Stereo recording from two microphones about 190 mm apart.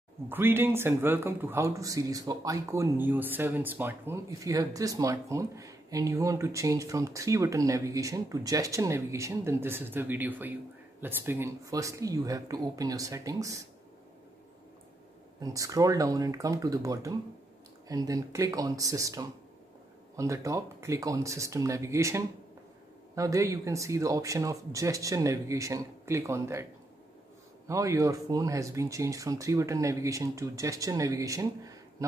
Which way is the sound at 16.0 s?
20° right (ahead or behind).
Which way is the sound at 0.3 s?
10° right (ahead or behind).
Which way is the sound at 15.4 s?
15° right (ahead or behind).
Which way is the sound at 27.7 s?
15° right (ahead or behind).